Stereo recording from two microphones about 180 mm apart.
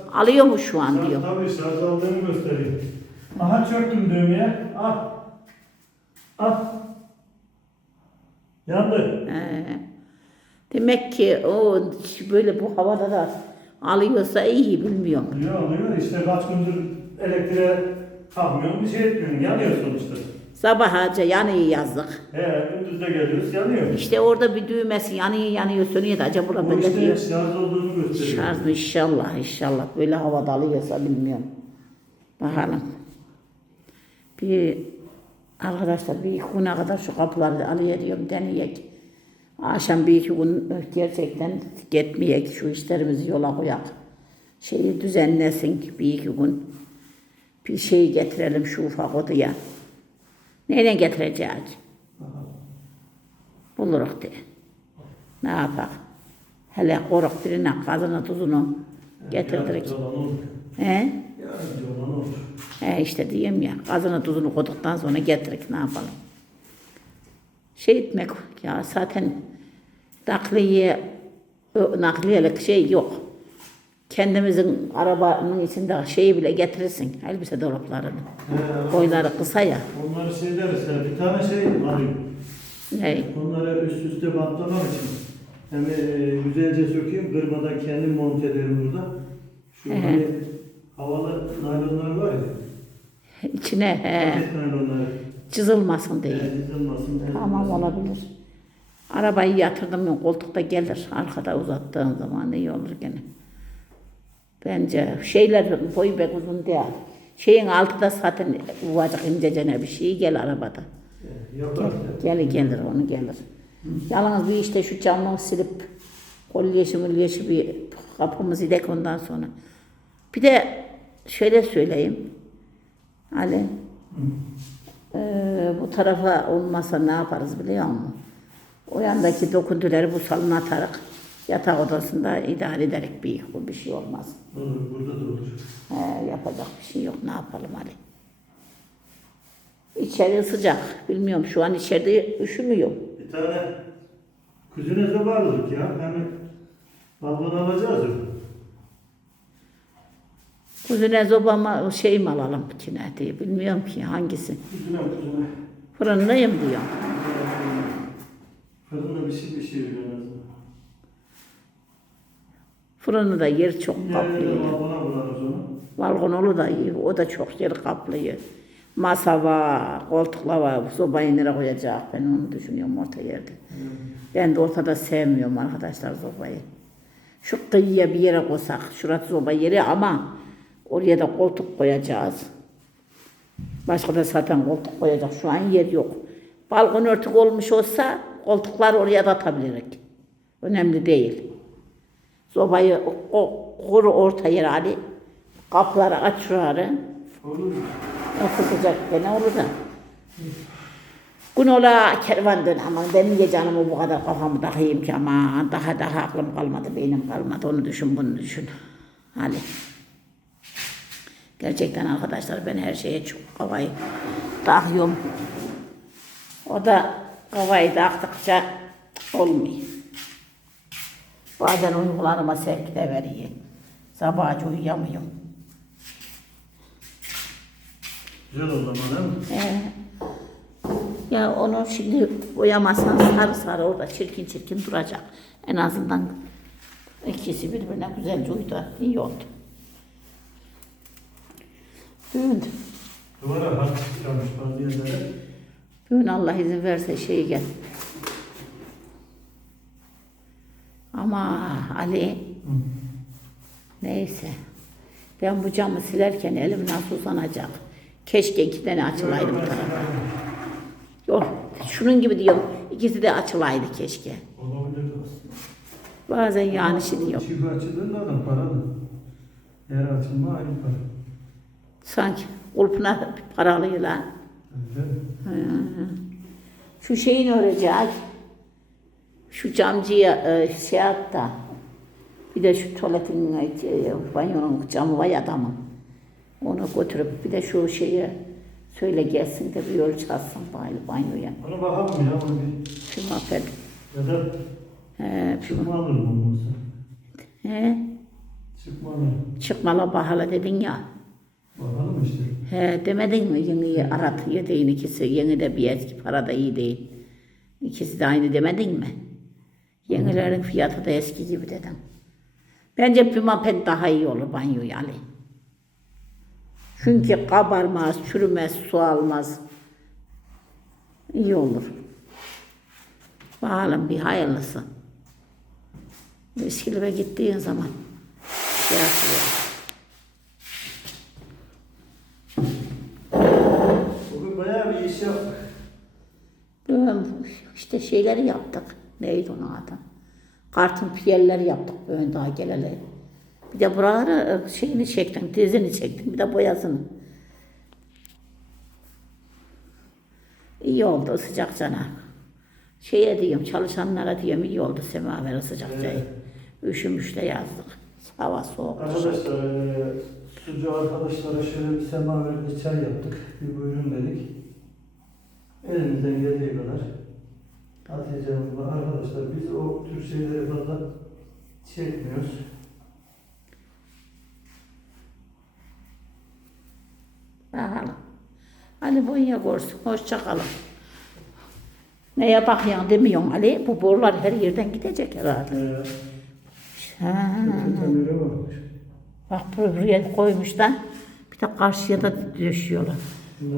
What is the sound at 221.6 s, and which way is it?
A woman's voice, centre (ahead or behind).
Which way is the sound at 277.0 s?
15° left (ahead or behind).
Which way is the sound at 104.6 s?
5° right (ahead or behind).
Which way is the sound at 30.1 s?
15° right (ahead or behind).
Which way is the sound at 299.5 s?
5° left (ahead or behind).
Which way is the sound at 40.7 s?
15° right (ahead or behind).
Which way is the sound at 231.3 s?
25° left (ahead or behind).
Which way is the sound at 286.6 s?
Centre (ahead or behind).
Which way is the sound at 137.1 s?
Centre (ahead or behind).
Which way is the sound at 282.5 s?
10° left (ahead or behind).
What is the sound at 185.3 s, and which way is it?
A woman's voice, 20° right (ahead or behind).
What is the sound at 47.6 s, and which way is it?
Speech, 20° left (ahead or behind).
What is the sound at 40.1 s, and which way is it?
A woman's voice, 10° left (ahead or behind).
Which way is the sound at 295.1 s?
Centre (ahead or behind).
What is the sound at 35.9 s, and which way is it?
Speech, 15° right (ahead or behind).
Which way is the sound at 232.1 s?
20° left (ahead or behind).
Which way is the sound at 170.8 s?
10° left (ahead or behind).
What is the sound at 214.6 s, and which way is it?
A man's voice, 15° left (ahead or behind).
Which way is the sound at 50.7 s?
5° left (ahead or behind).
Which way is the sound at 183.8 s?
Centre (ahead or behind).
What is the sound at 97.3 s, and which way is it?
Speech, 15° right (ahead or behind).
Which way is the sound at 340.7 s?
15° left (ahead or behind).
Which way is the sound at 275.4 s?
Centre (ahead or behind).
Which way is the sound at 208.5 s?
Centre (ahead or behind).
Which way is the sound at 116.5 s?
25° left (ahead or behind).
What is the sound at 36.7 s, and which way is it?
Speech, 25° left (ahead or behind).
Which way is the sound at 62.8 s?
Centre (ahead or behind).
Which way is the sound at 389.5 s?
5° left (ahead or behind).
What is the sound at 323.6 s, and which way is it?
A woman's voice, centre (ahead or behind).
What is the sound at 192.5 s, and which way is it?
A woman's voice, centre (ahead or behind).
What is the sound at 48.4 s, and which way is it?
Speech, 10° left (ahead or behind).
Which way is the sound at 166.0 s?
Centre (ahead or behind).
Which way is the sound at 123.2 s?
15° left (ahead or behind).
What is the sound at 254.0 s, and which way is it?
Speech, 5° right (ahead or behind).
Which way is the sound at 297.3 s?
10° left (ahead or behind).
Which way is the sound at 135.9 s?
5° right (ahead or behind).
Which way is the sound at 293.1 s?
Centre (ahead or behind).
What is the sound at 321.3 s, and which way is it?
A woman's voice, 15° left (ahead or behind).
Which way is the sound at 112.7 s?
25° left (ahead or behind).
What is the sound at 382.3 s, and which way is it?
A woman's voice, 10° right (ahead or behind).